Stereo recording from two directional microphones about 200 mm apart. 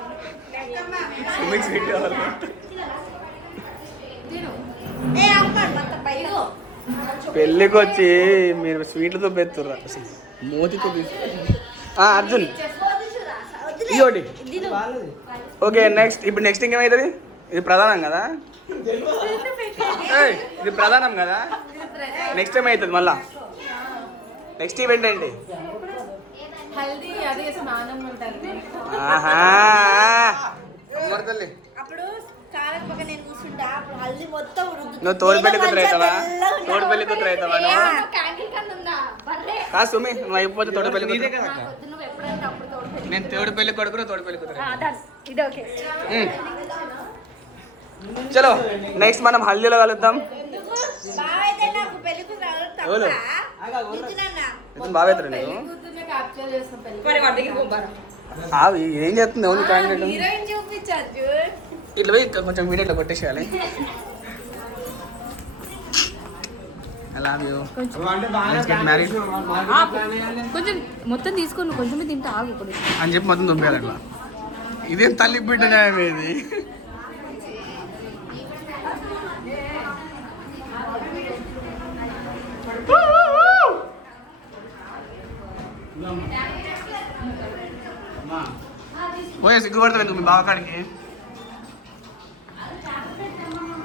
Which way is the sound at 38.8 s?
30° right (ahead or behind).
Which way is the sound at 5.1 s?
55° right (ahead or behind).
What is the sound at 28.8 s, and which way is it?
A man's voice, 15° right (ahead or behind).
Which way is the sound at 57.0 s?
50° right (ahead or behind).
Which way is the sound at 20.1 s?
10° right (ahead or behind).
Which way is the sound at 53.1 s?
50° right (ahead or behind).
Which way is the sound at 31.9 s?
50° right (ahead or behind).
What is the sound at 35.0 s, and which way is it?
A woman's voice, 15° right (ahead or behind).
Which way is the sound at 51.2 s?
50° right (ahead or behind).